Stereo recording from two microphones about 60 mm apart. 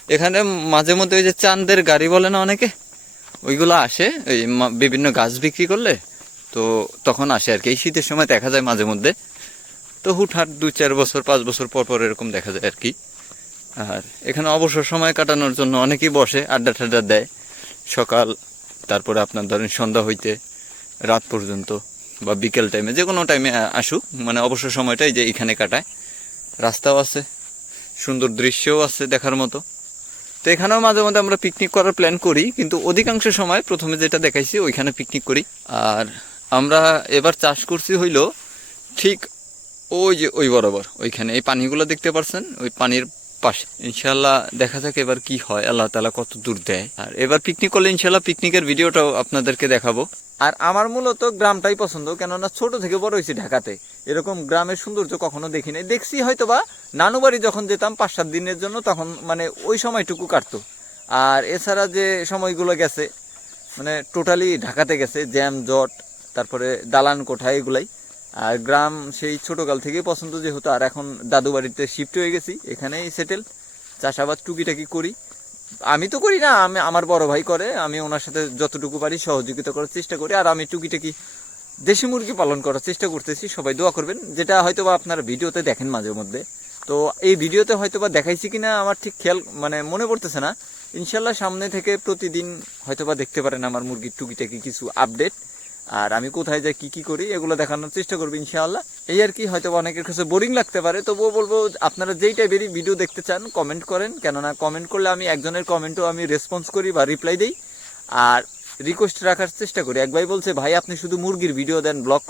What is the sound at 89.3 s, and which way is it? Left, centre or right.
Speech, left.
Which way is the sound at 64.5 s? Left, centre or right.
Left.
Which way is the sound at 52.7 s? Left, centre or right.
Left.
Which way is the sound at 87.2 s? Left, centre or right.
Left.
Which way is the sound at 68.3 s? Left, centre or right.
Left.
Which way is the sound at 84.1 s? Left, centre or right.
Left.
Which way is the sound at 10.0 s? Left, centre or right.
Left.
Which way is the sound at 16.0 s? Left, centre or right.
Left.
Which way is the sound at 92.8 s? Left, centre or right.
Left.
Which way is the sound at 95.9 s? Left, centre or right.
Left.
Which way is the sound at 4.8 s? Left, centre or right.
Left.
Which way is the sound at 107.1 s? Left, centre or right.
Left.